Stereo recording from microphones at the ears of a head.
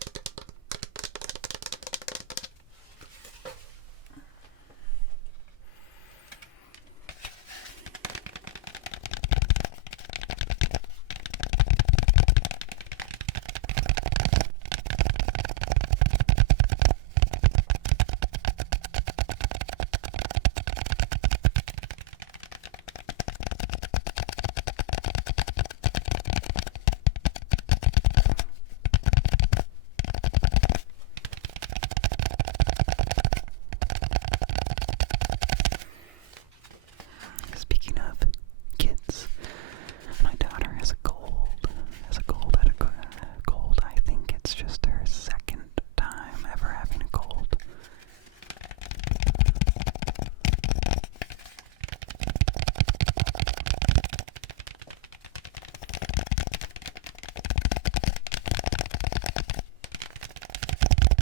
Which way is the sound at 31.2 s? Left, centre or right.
Right.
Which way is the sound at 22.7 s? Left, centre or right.
Left.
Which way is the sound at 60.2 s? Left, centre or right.
Right.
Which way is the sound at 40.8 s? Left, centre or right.
Right.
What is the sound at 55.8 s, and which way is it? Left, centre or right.
Shuffling cards, left.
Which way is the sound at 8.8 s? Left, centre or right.
Left.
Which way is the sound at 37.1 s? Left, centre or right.
Right.